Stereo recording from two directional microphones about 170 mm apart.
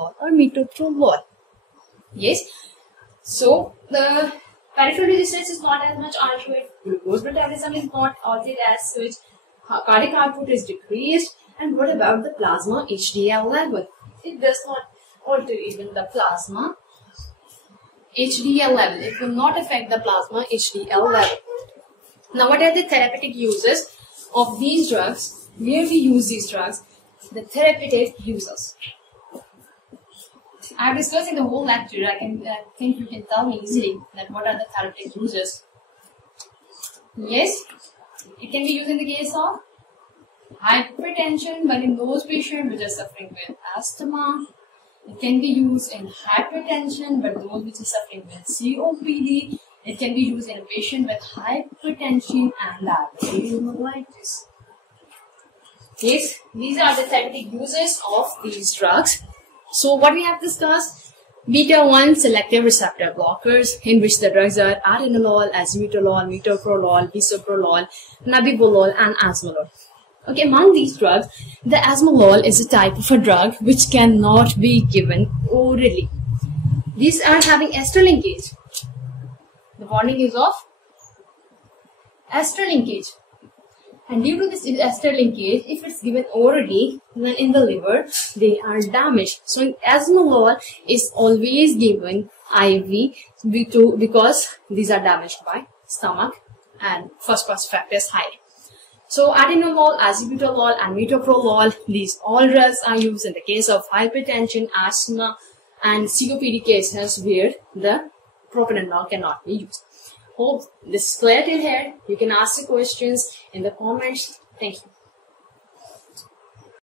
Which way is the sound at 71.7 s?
55° right (ahead or behind).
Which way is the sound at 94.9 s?
65° right (ahead or behind).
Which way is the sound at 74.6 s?
70° right (ahead or behind).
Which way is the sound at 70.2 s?
50° right (ahead or behind).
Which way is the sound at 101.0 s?
50° right (ahead or behind).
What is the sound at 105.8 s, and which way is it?
A woman's voice, 65° right (ahead or behind).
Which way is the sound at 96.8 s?
55° right (ahead or behind).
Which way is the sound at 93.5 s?
50° right (ahead or behind).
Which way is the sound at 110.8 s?
70° right (ahead or behind).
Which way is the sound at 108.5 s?
75° right (ahead or behind).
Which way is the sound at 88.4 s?
60° right (ahead or behind).